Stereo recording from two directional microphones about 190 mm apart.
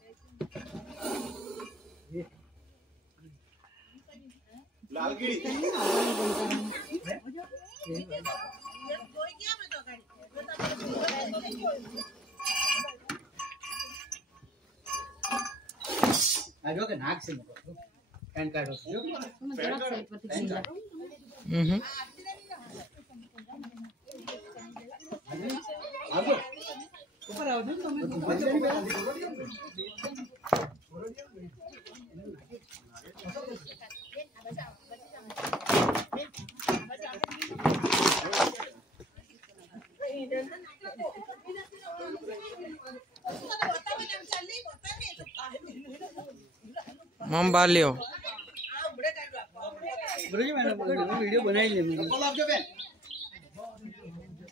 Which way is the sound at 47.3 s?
5° right (ahead or behind).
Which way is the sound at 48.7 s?
50° left (ahead or behind).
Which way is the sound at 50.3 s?
70° right (ahead or behind).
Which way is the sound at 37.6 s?
Centre (ahead or behind).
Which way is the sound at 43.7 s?
45° left (ahead or behind).